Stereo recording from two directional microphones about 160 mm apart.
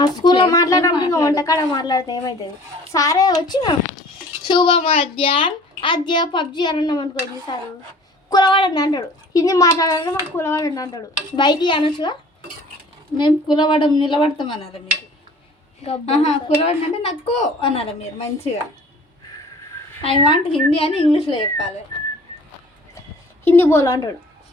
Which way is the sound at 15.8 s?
40° left (ahead or behind).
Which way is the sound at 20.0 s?
35° left (ahead or behind).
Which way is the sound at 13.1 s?
30° left (ahead or behind).